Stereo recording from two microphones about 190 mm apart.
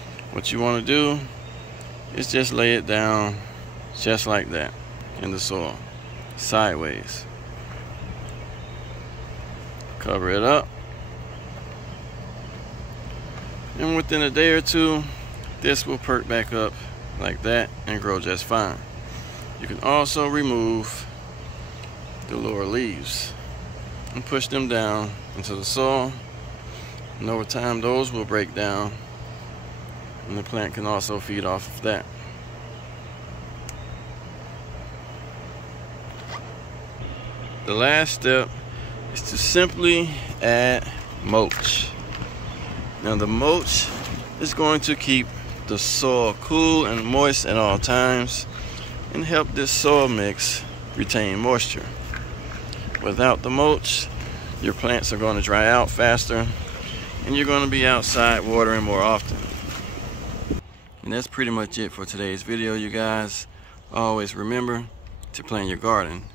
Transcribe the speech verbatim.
What you want to do is just lay it down just like that in the soil, sideways. Cover it up. And within a day or two, this will perk back up like that and grow just fine. You can also remove the lower leaves and push them down into the soil. And over time, those will break down, and the plant can also feed off of that. The last step is to simply add mulch. Now the mulch is going to keep the soil cool and moist at all times and help this soil mix retain moisture. Without the mulch, your plants are going to dry out faster and you're going to be outside watering more often. And that's pretty much it for today's video, you guys. Always remember to plan your garden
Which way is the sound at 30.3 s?
10° left (ahead or behind).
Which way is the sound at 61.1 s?
10° left (ahead or behind).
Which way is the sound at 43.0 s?
15° left (ahead or behind).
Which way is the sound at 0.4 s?
5° left (ahead or behind).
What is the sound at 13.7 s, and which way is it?
Speech, 5° left (ahead or behind).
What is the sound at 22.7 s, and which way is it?
Speech, centre (ahead or behind).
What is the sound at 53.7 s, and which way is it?
Speech, centre (ahead or behind).